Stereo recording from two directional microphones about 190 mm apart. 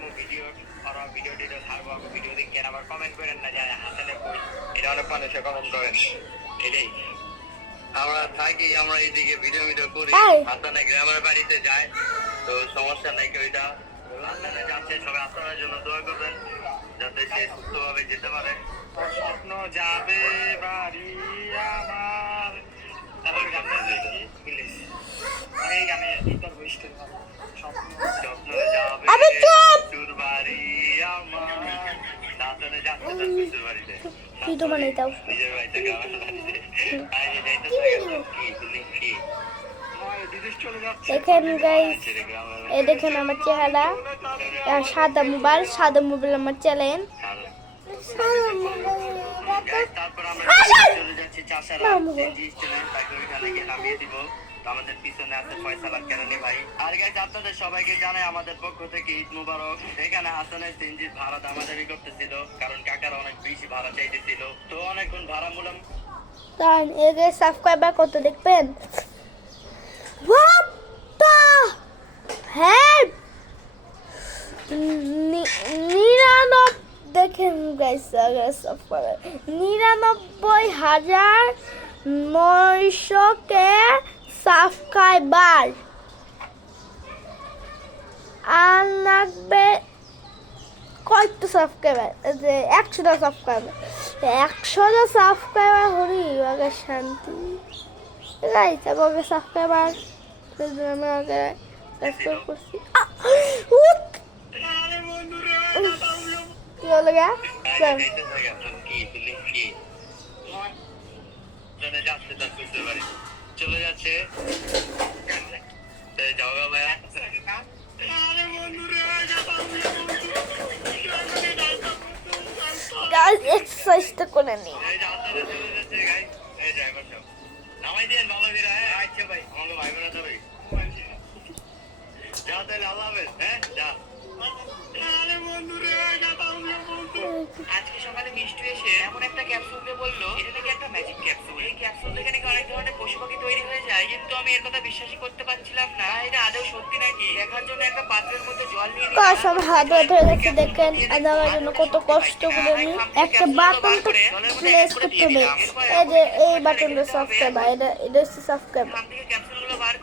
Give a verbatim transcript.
Video আর video detail ছাড়বো video দেখেন আবার কমেন্ট করেন না যে হাসানে কই এটা অনেক মানুষে কমেন্ট করেন এটাই আমরা থাকি আমরা এইদিকে ভিডিও ভিডিও করি হাসানে গ্রামের বাড়িতে যায় তো সমস্যা নাই ওইটা হাসানে যাচ্ছে সবাই হাসানের জন্য দোয়া করবেন যাতে সে সুস্থভাবে যেতে পারে স্বপ্ন যাবে বাড়ি আমার তারপর গানে দেখি প্লিজ এই গানে ইন্টার ভয়েসটা স্বপ্ন স্বপ্ন যাবে দূর বাড়ি আমার হাসানে যাচ্ছে তার দূর বাড়িতে ভিডিও বানাই দাও নিজের বাড়িতে গ্রামের বাড়িতে আই যাইতে কি বিলিং কি দেখেন গাইস এই দেখেন আমার চেহারা সাদা মোবাইল সাদা মোবাইল আমার চ্যানেল তারপর আমরা চলে যাচ্ছি চাষারা জি চ্যানেল তাকে ওইখানে গিয়ে নামিয়ে দিব আমাদের পিছনে আছে ফয়সাল কেরানি ভাই আর গাইস আপনাদের সবাইকে জানাই আমাদের পক্ষ থেকে ঈদ মোবারক এখানে হাসানের সিনজির ভাড়া দামাদামি করতেছিল কারণ কাকারা অনেক বেশি ভাড়া চাইতেছিল তো অনেকক্ষণ ভাড়া মূল্য তাই এগে সাবস্ক্রাইবার কত দেখবেন What the hell? নিরানব্বই দেখেন গাইস নিরানব্বই হাজার নয়শো কে সাবস্ক্রাইবার আর লাগবে কত সাবস্ক্রাইবার একশোটা সাবস্ক্রাইবার একশোটা সাবস্ক্রাইবার হরি আগে শান্তি গাইস আগে সাবস্ক্রাইবার আমি আগে সাবস্ক্রাইব করছি কি হলো গা স্যার চলে যাচ্ছে তার শ্বশুর বাড়ি চলে যাচ্ছে যাও গা ভাইয়া গাইস এক্সারসাইজটা করে নি নামাই দেন ভালো করে আচ্ছা ভাই আমাকে ভাই বোনা যাবে যা তাহলে আল্লাহ হাফেজ হ্যাঁ যা আরে বন্ধু রে আজকে সকালে মিষ্টি এসে এমন একটা ক্যাপসুলকে বললো এটা নাকি একটা ম্যাজিক ক্যাপসুল এই ক্যাপসুল থেকে নাকি অনেক ধরনের পশু পাখি তৈরি হয়ে যায় কিন্তু আমি এর কথা বিশ্বাসই করতে পারছিলাম না এটা আদৌ সত্যি নাকি দেখার জন্য একটা পাত্রের মধ্যে জল নিয়ে কসম হাত ধরে গেছে দেখেন আদার জন্য কত কষ্ট করে নি একটা বাটন তো প্রেস করতে হবে এই যে এই বাটনটা সাবস্ক্রাইব এটা এটা সাবস্ক্রাইব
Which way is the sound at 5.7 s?
20° left (ahead or behind).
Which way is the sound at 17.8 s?
20° left (ahead or behind).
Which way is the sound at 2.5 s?
20° left (ahead or behind).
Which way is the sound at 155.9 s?
15° right (ahead or behind).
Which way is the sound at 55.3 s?
10° left (ahead or behind).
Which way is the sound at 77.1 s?
15° right (ahead or behind).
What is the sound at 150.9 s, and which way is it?
Speech, 20° left (ahead or behind).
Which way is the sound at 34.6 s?
10° left (ahead or behind).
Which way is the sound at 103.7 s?
Centre (ahead or behind).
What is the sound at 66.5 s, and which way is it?
A child's voice, 25° left (ahead or behind).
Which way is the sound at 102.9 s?
5° left (ahead or behind).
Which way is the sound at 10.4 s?
25° left (ahead or behind).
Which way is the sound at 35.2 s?
10° left (ahead or behind).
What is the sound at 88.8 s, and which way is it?
Child singing, 20° left (ahead or behind).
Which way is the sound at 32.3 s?
10° left (ahead or behind).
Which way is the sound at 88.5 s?
5° left (ahead or behind).